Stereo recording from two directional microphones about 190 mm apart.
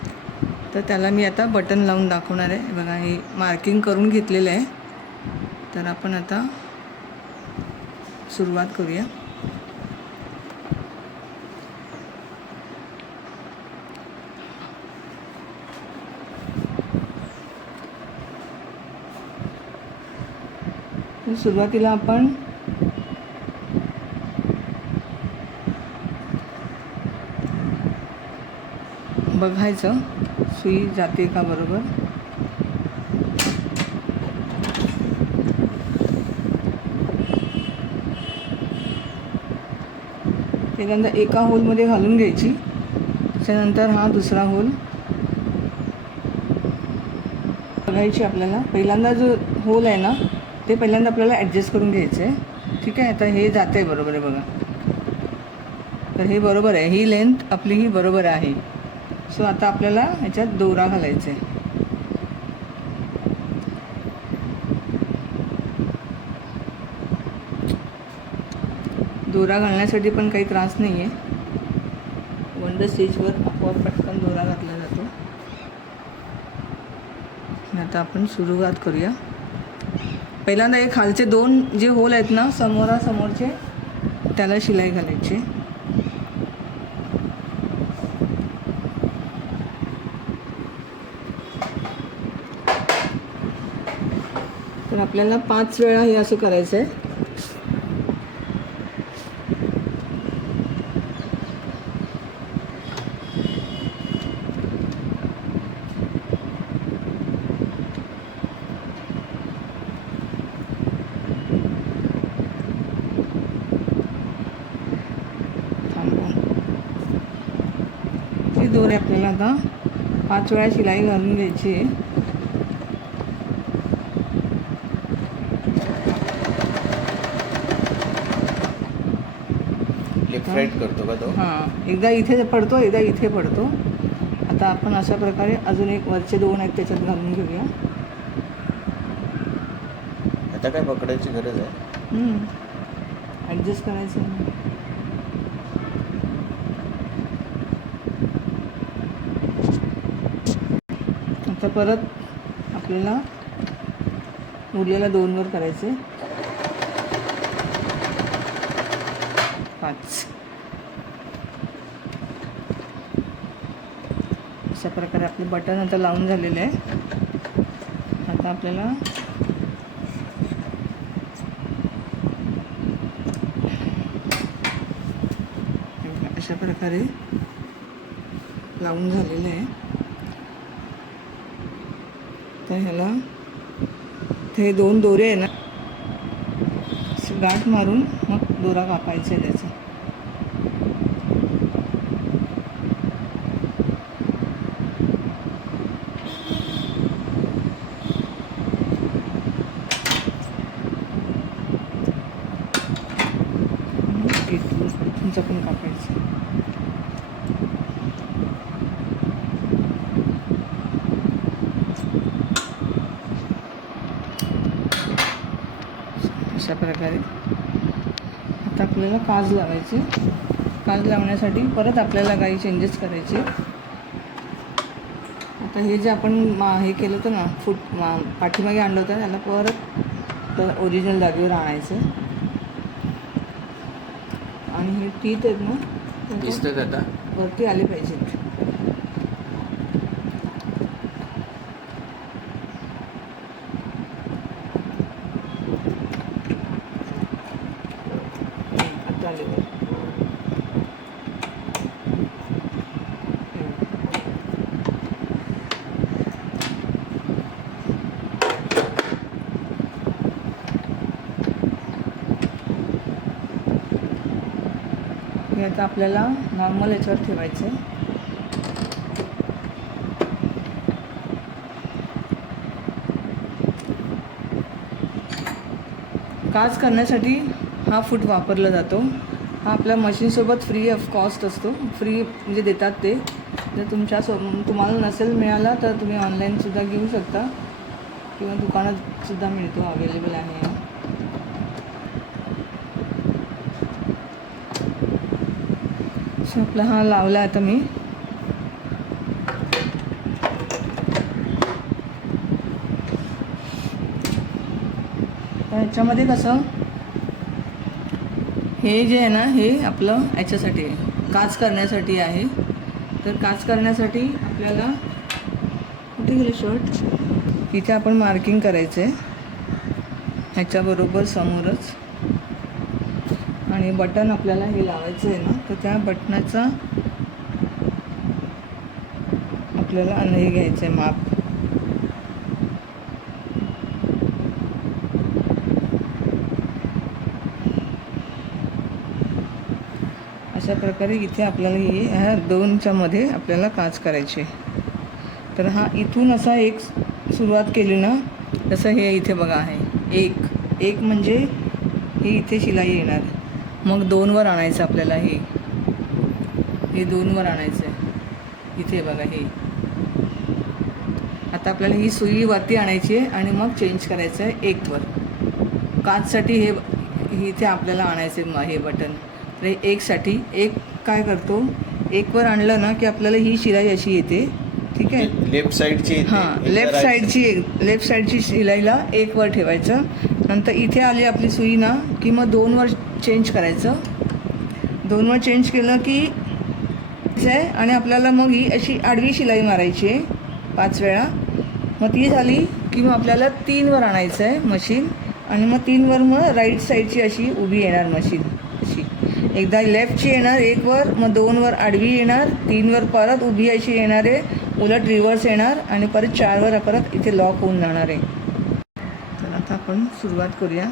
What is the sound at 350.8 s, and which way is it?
Speech, 40° right (ahead or behind).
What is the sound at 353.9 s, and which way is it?
Speech, 65° right (ahead or behind).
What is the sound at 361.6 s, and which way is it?
Speech, 55° right (ahead or behind).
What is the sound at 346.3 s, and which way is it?
Speech, 50° right (ahead or behind).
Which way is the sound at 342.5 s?
55° right (ahead or behind).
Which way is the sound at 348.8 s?
65° right (ahead or behind).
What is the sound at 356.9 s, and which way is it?
Speech, 50° right (ahead or behind).